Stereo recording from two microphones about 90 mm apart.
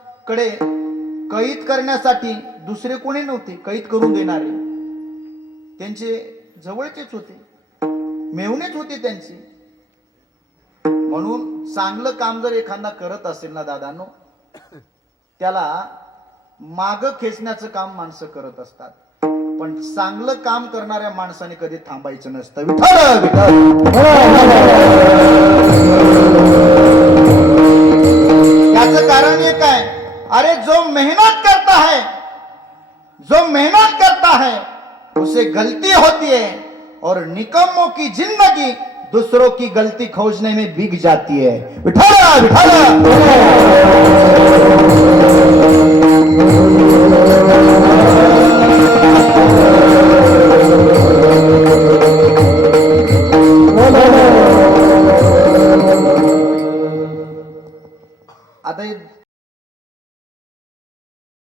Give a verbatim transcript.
कडे कैद करण्यासाठी दुसरे कोणी नव्हते कैद करून देणारे, त्यांचे जवळचेच होते, मेहुणेच होते त्यांचे. म्हणून चांगलं काम जर एखादा करत असेल ना दादांनो, त्याला माग खेचण्याचं काम माणसं करत असतात, पण चांगलं काम करणाऱ्या माणसाने कधी थांबायचं नसतं. विठ्ठल विठ्ठल याचं कारण एक आहे, अरे जो मेहनत करता है, जो मेहनत करता है उसे गलती होती है, और निकम्मों की जिंदगी दूसरों की गलती खोजने में बिक जाती है. विठ्ठल विठ्ठल आता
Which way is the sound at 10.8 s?
40° right (ahead or behind).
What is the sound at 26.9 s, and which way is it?
Vehicle, 45° right (ahead or behind).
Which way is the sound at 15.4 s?
35° right (ahead or behind).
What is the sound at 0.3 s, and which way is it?
A man's voice, 35° right (ahead or behind).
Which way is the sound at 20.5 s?
40° right (ahead or behind).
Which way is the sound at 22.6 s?
40° right (ahead or behind).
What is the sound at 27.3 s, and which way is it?
Music, 35° right (ahead or behind).